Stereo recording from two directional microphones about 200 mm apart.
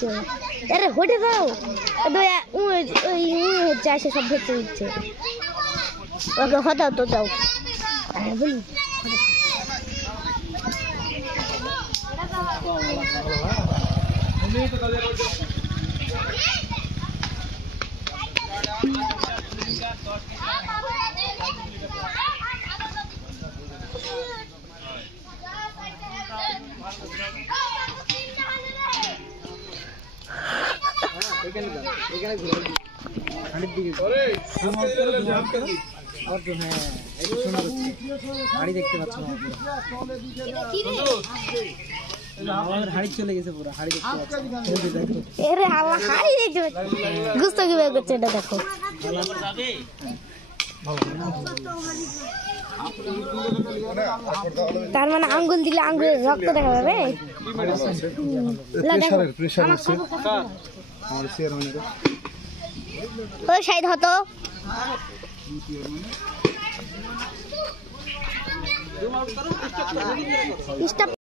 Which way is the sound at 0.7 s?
15° right (ahead or behind).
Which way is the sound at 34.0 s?
55° right (ahead or behind).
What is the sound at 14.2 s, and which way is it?
Speech, 55° right (ahead or behind).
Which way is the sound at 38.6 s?
35° right (ahead or behind).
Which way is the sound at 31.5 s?
15° right (ahead or behind).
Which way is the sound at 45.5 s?
15° right (ahead or behind).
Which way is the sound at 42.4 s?
30° right (ahead or behind).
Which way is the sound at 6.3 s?
5° left (ahead or behind).